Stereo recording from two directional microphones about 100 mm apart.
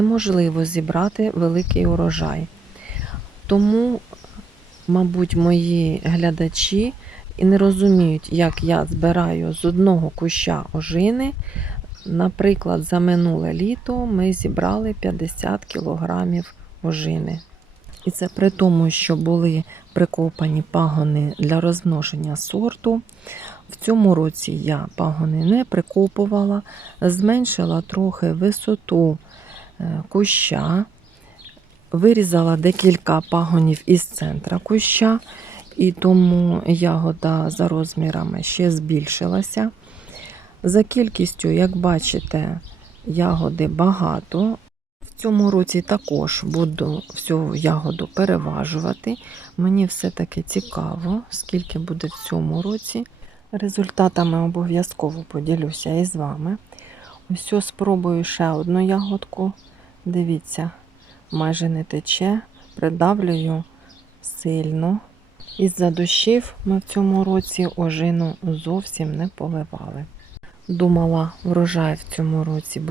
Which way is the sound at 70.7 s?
5° right (ahead or behind).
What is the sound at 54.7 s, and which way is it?
Speech, 25° right (ahead or behind).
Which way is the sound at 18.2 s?
20° right (ahead or behind).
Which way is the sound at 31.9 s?
20° right (ahead or behind).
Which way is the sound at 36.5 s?
10° right (ahead or behind).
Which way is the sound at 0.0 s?
10° right (ahead or behind).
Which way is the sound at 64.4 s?
20° right (ahead or behind).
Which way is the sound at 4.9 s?
10° right (ahead or behind).